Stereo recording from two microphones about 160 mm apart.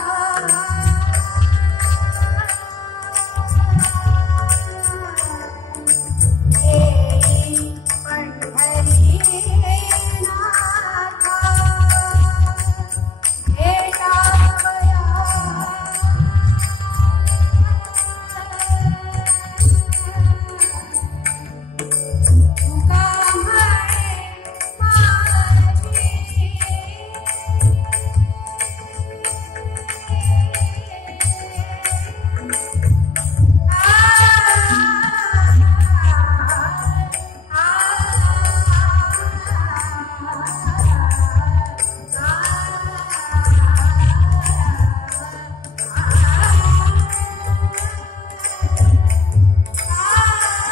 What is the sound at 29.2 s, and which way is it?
Music, 45° left (ahead or behind).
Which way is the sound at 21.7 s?
35° left (ahead or behind).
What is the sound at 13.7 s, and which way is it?
Music, 25° left (ahead or behind).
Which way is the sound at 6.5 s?
20° left (ahead or behind).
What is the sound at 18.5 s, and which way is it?
Music, 35° left (ahead or behind).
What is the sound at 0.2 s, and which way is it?
Music, 30° left (ahead or behind).